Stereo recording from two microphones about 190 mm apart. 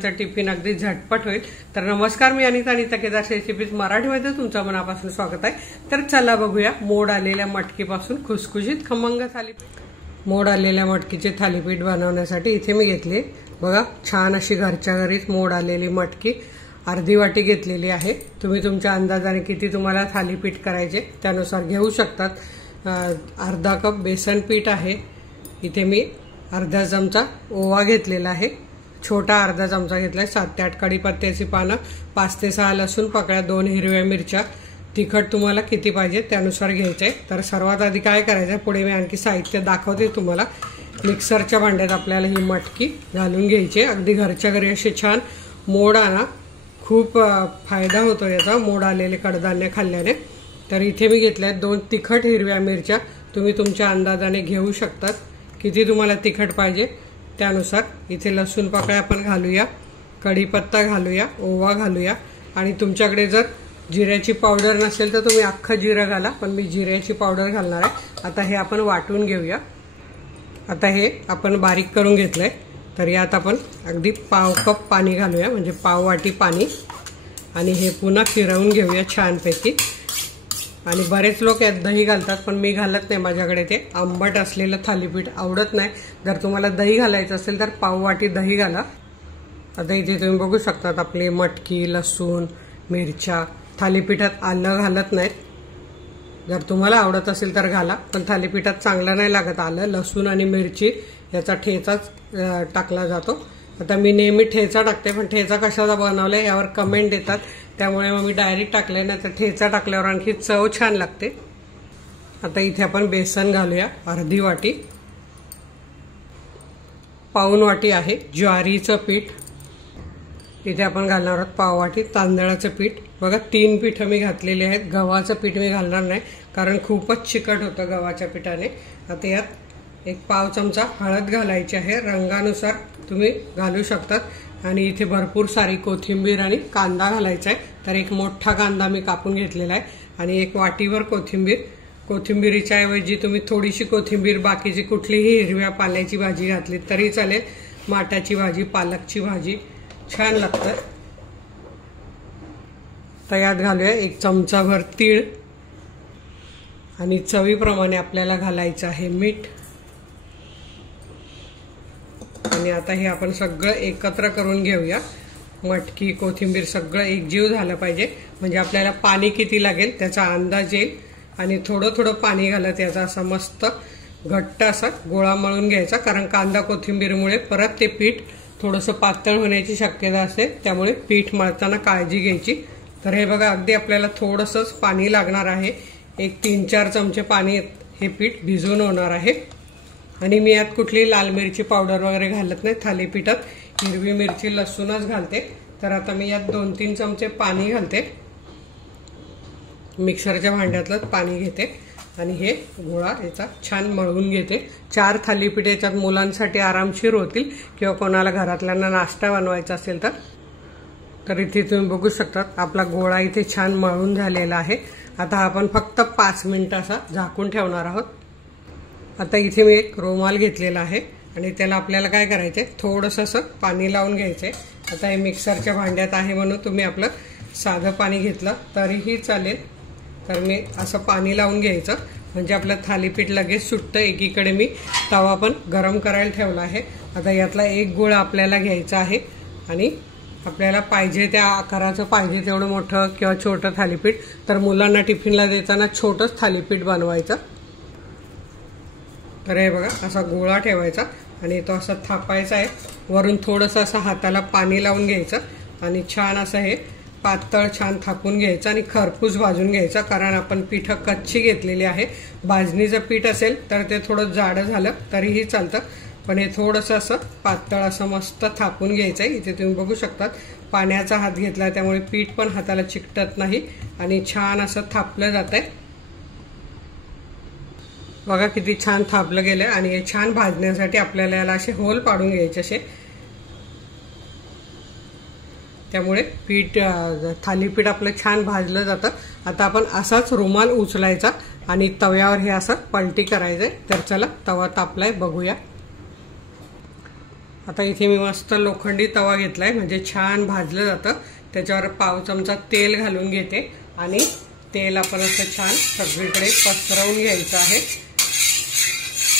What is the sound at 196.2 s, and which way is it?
Speech, 55° left (ahead or behind).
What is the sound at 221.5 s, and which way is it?
Speech, 50° left (ahead or behind).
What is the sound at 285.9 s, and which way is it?
Speech, 60° left (ahead or behind).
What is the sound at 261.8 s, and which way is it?
Speech, 60° left (ahead or behind).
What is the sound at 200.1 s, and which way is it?
Speech, 35° left (ahead or behind).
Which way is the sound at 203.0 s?
60° left (ahead or behind).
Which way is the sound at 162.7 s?
60° left (ahead or behind).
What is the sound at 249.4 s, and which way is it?
Speech, 50° left (ahead or behind).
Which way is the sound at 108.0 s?
30° left (ahead or behind).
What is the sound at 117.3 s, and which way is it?
Speech, 15° left (ahead or behind).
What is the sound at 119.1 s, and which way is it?
Speech, 20° left (ahead or behind).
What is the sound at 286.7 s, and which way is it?
A woman's voice, 30° left (ahead or behind).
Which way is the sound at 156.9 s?
20° left (ahead or behind).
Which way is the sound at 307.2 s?
60° left (ahead or behind).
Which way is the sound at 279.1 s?
45° left (ahead or behind).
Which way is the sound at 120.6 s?
10° left (ahead or behind).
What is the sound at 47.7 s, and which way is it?
Speech, 40° left (ahead or behind).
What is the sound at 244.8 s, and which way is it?
Speech, 35° left (ahead or behind).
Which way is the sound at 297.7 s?
20° left (ahead or behind).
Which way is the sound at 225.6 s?
55° left (ahead or behind).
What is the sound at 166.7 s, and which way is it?
Speech, 55° left (ahead or behind).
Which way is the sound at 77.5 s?
35° left (ahead or behind).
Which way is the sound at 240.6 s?
50° left (ahead or behind).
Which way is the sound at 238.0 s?
55° left (ahead or behind).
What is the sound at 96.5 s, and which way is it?
A woman's voice, 20° left (ahead or behind).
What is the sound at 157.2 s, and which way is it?
Speech, 35° left (ahead or behind).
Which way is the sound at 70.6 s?
10° left (ahead or behind).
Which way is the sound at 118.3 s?
35° left (ahead or behind).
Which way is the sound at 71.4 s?
30° left (ahead or behind).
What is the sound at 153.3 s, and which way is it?
Speech, 15° left (ahead or behind).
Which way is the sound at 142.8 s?
50° left (ahead or behind).